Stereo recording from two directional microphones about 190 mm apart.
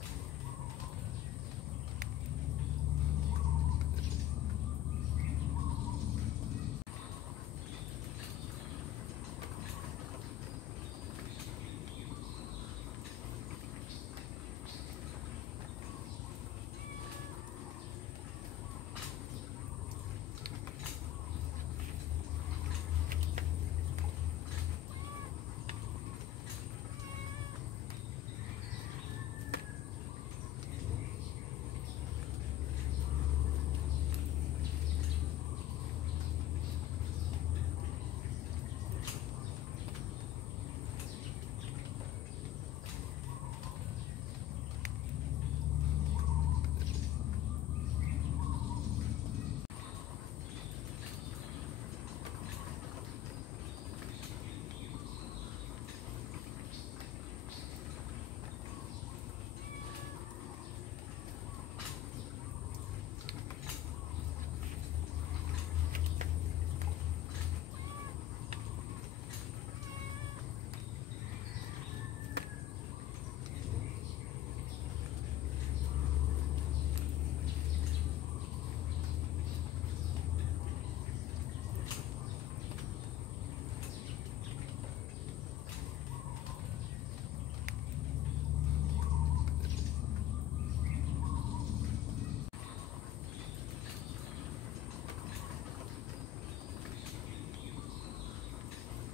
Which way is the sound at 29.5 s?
60° right (ahead or behind).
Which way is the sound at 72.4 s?
65° right (ahead or behind).